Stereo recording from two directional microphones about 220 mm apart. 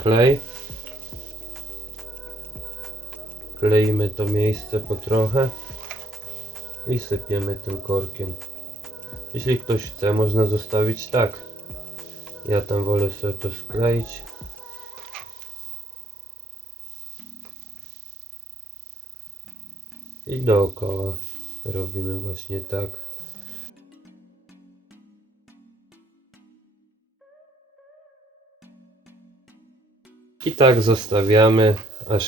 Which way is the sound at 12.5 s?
15° right (ahead or behind).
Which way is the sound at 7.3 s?
15° right (ahead or behind).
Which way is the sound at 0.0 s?
20° right (ahead or behind).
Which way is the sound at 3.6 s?
15° right (ahead or behind).